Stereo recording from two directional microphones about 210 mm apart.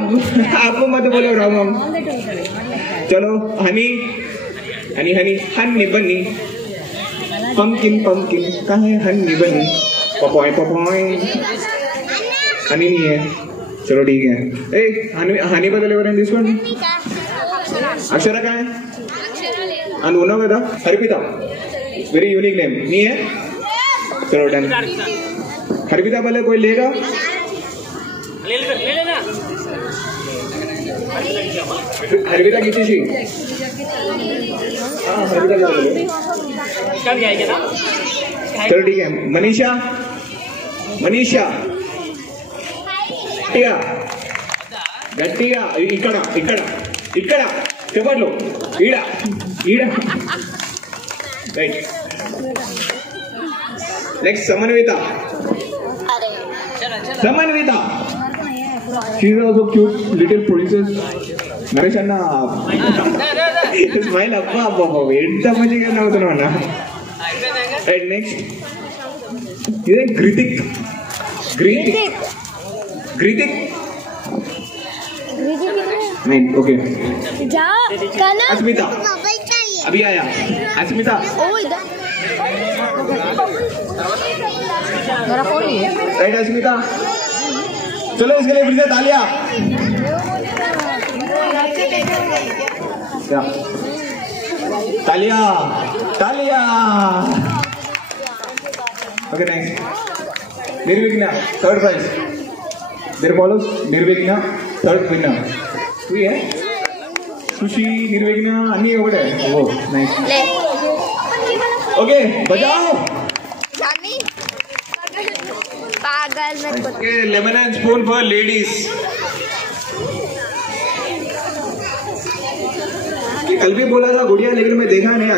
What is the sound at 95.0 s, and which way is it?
A man's voice, 30° right (ahead or behind).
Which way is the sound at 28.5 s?
5° right (ahead or behind).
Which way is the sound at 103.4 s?
25° right (ahead or behind).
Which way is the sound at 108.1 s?
30° right (ahead or behind).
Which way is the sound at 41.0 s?
35° right (ahead or behind).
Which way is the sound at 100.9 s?
25° right (ahead or behind).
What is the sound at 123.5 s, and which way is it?
A man's voice, 30° right (ahead or behind).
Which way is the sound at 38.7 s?
40° right (ahead or behind).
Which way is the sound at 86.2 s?
20° right (ahead or behind).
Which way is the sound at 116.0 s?
5° left (ahead or behind).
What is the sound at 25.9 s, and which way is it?
A man's voice, 35° right (ahead or behind).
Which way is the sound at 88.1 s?
25° right (ahead or behind).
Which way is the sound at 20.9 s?
35° right (ahead or behind).